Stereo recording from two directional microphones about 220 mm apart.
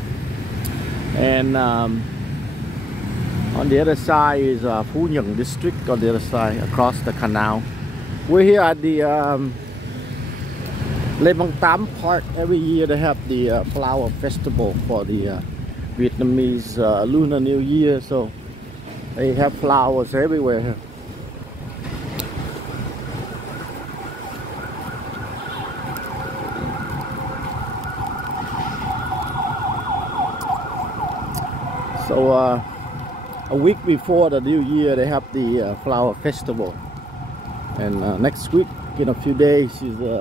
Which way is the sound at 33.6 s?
25° right (ahead or behind).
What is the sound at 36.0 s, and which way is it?
Speech, 5° right (ahead or behind).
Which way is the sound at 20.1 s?
15° right (ahead or behind).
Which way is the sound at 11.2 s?
15° right (ahead or behind).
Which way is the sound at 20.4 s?
25° right (ahead or behind).